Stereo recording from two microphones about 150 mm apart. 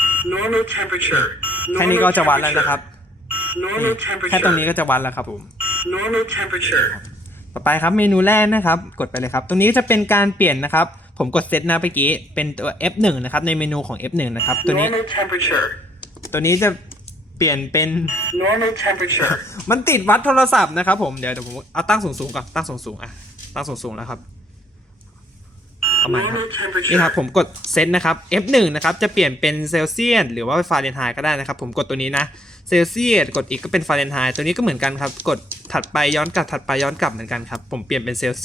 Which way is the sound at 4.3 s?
15° left (ahead or behind).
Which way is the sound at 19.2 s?
15° left (ahead or behind).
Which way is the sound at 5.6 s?
10° right (ahead or behind).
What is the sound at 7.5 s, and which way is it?
Speech, 10° left (ahead or behind).